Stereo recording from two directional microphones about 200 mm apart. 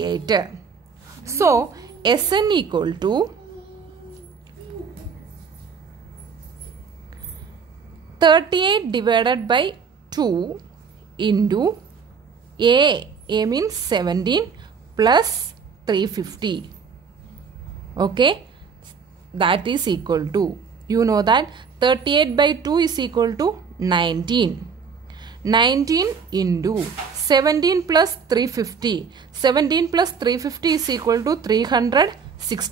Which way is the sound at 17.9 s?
20° right (ahead or behind).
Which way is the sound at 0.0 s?
20° right (ahead or behind).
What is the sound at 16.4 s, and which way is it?
A woman's voice, 20° right (ahead or behind).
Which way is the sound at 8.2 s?
20° right (ahead or behind).